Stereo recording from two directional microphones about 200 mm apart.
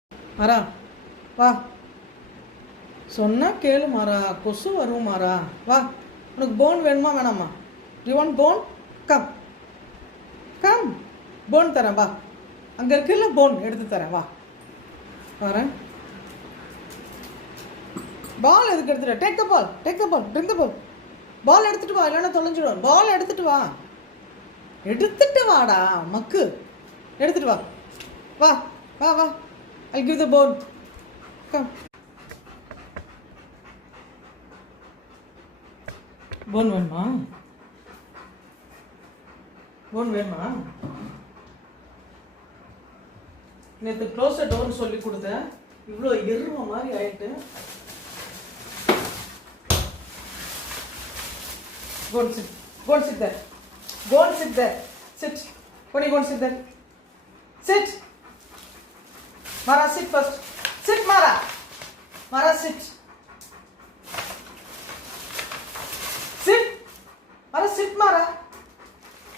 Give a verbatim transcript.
மாறா வா, சொன்னால் கேளு மாறா, கொசு வரும் மாறா. வா, உனக்கு போன் வேணுமா வேணாமா? You want phone? Come come, phone தரேன் வா. அங்கே இருக்குல்ல போன், எடுத்து தரேன் வா. வரேன். பால் எதுக்கு எடுத்துட்டு? Take the ball, take the ball, drink த பால். பால் எடுத்துகிட்டு வா, இல்லைன்னா தொலைஞ்சிடும். பால் எடுத்துகிட்டு வா, எடுத்துகிட்டு வாடா மக்கு, எடுத்துகிட்டு வா. வா வா வா, I'll give the ball. Come. Bone வேணுமா? Bone வேணுமா? நேற்று க்ளோஸ் த டோர்னு சொல்லி கொடுத்தேன், இவ்வளோ எரும மாதிரி ஆயிட்டு. Go and sit. Go and sit there. Go and sit there. Sit. When you go and sit there. Sit. Mara, sit first. Sit, Mara. Mara, sit. Sit. Mara, sit, Mara.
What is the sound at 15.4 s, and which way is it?
A woman's voice, 45° left (ahead or behind).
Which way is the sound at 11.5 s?
45° left (ahead or behind).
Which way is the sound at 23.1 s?
45° left (ahead or behind).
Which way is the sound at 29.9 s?
45° left (ahead or behind).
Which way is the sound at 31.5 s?
50° left (ahead or behind).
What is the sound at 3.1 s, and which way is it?
A woman's voice, 45° left (ahead or behind).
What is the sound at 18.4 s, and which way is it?
A woman's voice, 45° left (ahead or behind).